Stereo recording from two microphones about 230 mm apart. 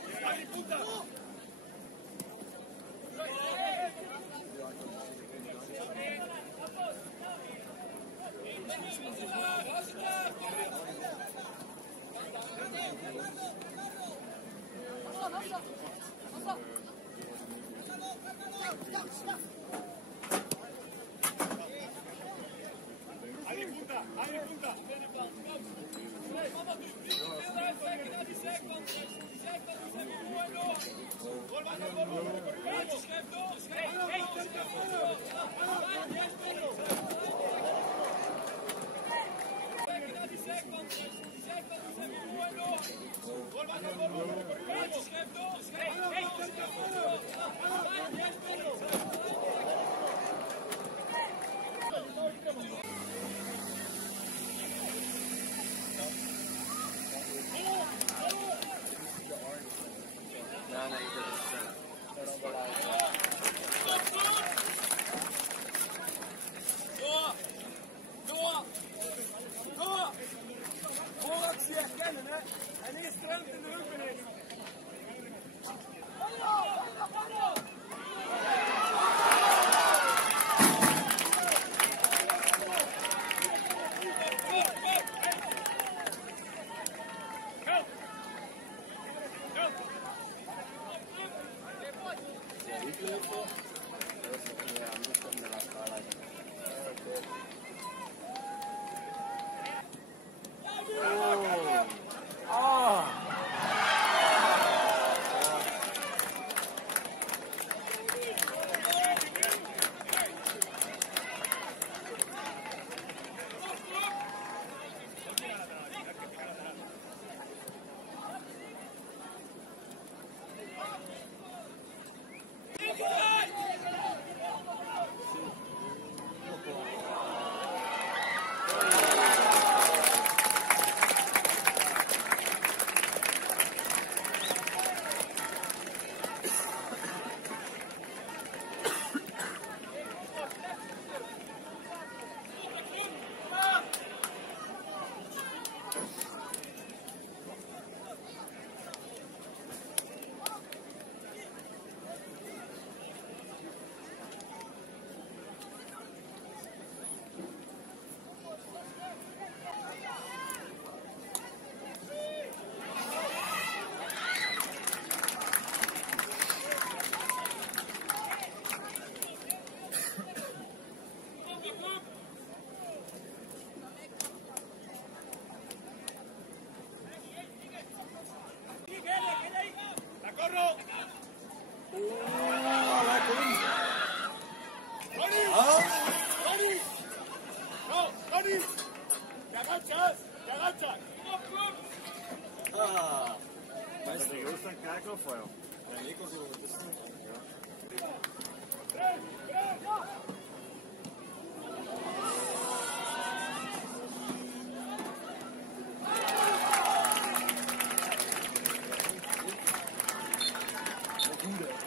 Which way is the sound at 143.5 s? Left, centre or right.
Centre.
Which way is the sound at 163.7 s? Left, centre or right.
Centre.